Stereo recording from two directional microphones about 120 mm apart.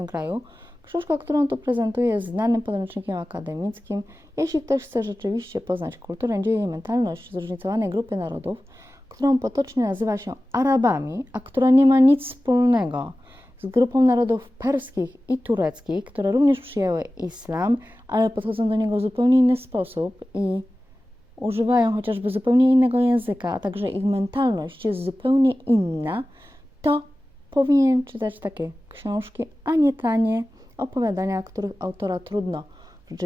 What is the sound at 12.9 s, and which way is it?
Speech, 40° right (ahead or behind).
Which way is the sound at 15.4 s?
15° right (ahead or behind).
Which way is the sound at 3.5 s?
20° right (ahead or behind).